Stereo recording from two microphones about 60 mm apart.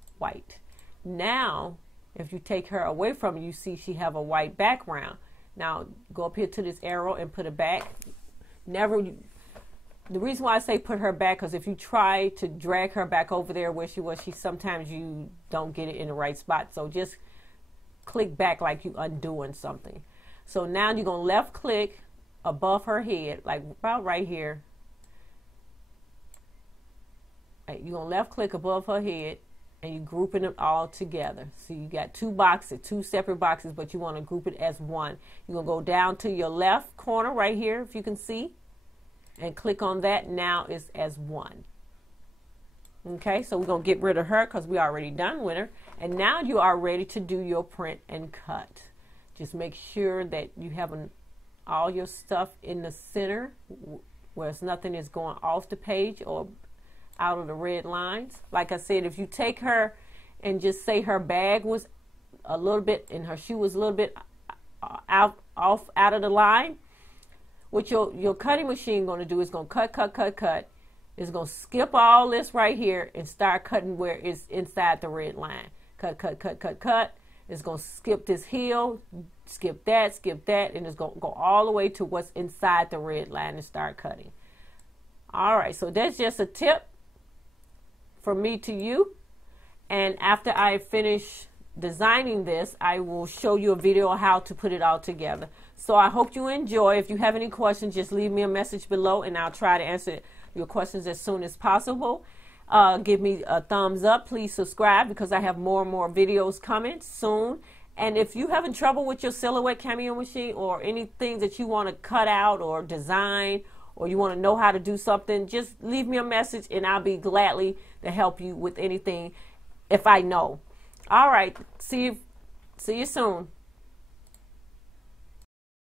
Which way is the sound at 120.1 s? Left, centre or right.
Right.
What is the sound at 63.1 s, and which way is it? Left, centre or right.
Speech, right.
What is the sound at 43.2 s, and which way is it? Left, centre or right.
A woman's voice, right.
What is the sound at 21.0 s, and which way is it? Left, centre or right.
A woman's voice, right.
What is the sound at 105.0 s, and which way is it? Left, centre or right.
A woman's voice, right.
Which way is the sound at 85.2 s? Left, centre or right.
Right.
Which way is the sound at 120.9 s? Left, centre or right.
Right.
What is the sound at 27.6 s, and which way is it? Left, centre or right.
A woman's voice, right.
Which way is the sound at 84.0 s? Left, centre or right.
Right.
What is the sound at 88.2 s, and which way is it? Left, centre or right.
A woman's voice, right.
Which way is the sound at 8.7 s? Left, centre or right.
Centre.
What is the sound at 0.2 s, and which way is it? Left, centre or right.
A woman's voice, right.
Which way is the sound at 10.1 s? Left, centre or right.
Right.